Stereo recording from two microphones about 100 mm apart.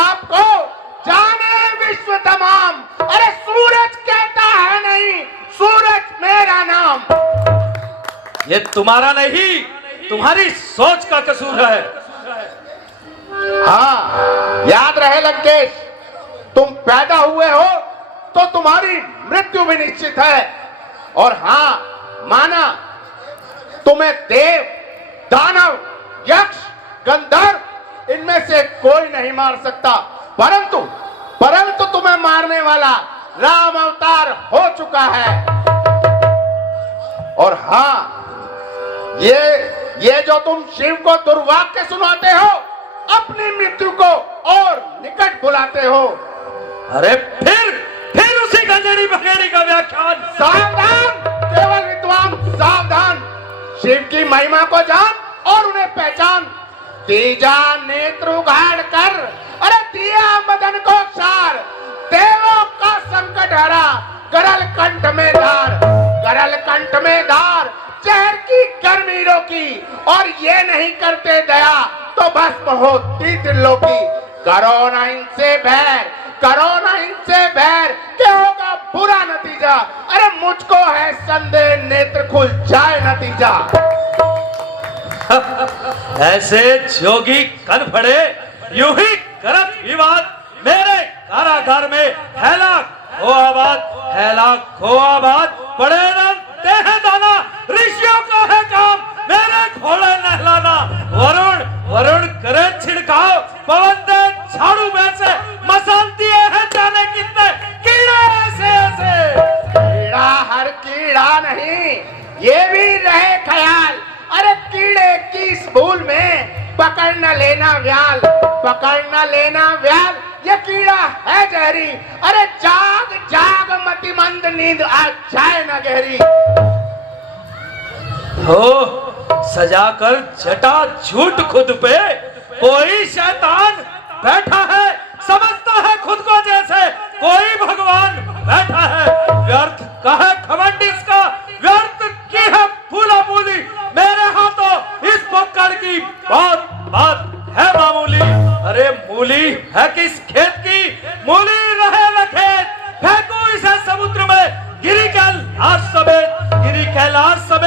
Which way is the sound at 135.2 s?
25° right (ahead or behind).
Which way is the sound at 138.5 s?
25° right (ahead or behind).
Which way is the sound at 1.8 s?
20° right (ahead or behind).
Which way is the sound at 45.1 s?
20° right (ahead or behind).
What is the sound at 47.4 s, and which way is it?
Music, 25° right (ahead or behind).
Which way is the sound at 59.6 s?
20° right (ahead or behind).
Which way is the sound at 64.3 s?
20° right (ahead or behind).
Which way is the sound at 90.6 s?
25° right (ahead or behind).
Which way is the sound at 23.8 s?
20° right (ahead or behind).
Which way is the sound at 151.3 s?
25° right (ahead or behind).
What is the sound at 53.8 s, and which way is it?
Music, 20° right (ahead or behind).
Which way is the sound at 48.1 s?
25° right (ahead or behind).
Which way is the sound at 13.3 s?
20° right (ahead or behind).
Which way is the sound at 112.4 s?
20° right (ahead or behind).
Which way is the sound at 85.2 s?
30° right (ahead or behind).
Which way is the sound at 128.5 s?
30° right (ahead or behind).